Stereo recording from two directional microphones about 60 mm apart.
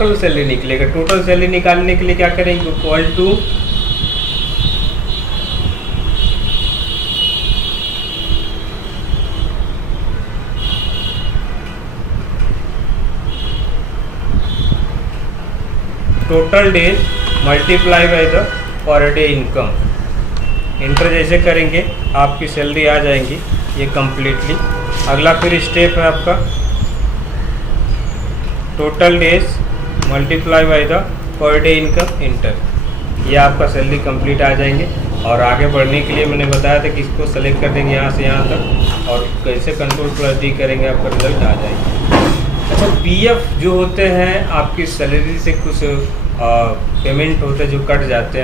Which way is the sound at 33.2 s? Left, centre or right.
Right.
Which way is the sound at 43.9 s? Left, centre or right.
Centre.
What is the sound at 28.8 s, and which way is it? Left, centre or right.
A man's voice, centre.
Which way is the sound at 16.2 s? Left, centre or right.
Centre.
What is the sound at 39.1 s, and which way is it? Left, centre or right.
Speech, centre.